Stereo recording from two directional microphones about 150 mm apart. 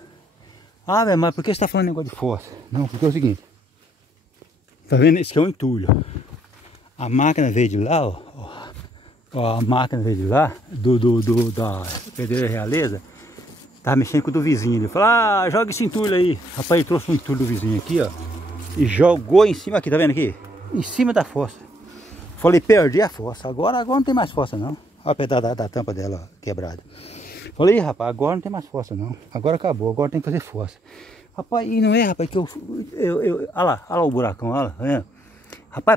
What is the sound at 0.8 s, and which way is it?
Speech, 25° left (ahead or behind).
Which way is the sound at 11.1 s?
15° left (ahead or behind).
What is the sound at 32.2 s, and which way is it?
Speech, 35° left (ahead or behind).